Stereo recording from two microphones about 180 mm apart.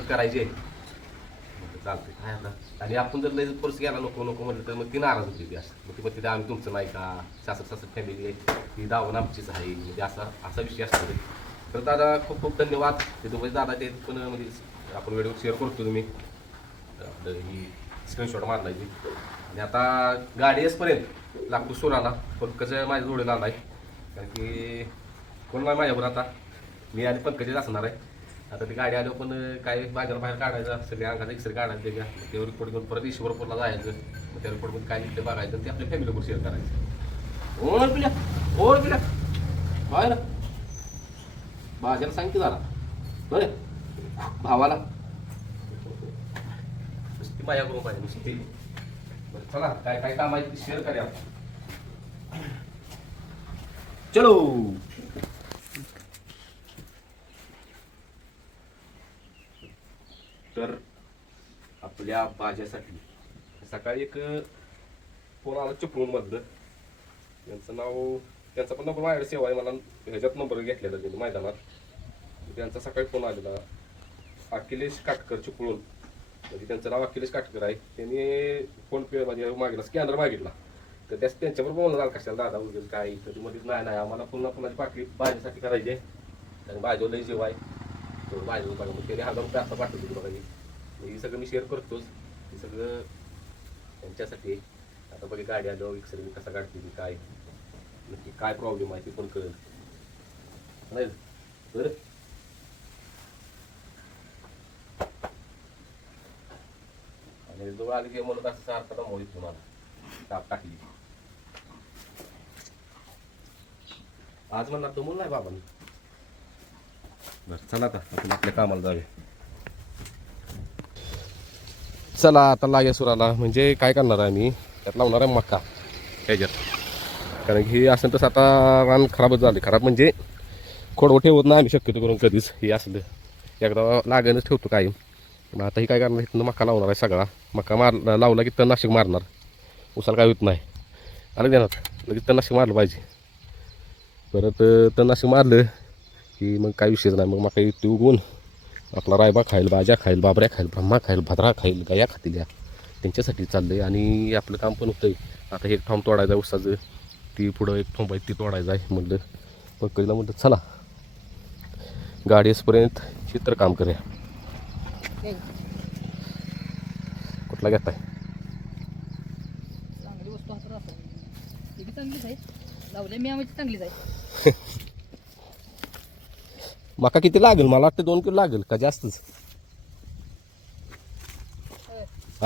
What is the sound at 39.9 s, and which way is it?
A man's voice, centre (ahead or behind).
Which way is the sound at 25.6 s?
5° right (ahead or behind).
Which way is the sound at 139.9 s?
10° right (ahead or behind).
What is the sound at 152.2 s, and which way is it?
Speech, 20° left (ahead or behind).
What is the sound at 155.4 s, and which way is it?
Speech, 5° left (ahead or behind).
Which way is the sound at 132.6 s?
5° left (ahead or behind).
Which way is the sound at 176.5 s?
30° left (ahead or behind).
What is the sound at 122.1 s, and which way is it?
A man's voice, 25° left (ahead or behind).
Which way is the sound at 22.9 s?
Centre (ahead or behind).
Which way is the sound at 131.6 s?
45° left (ahead or behind).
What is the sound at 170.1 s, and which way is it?
Vehicle, 40° right (ahead or behind).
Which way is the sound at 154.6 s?
30° left (ahead or behind).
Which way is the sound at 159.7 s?
30° left (ahead or behind).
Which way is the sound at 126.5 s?
50° left (ahead or behind).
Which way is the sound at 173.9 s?
45° left (ahead or behind).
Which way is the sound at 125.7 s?
75° left (ahead or behind).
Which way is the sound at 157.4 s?
5° left (ahead or behind).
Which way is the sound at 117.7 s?
90° left.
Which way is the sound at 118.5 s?
65° left (ahead or behind).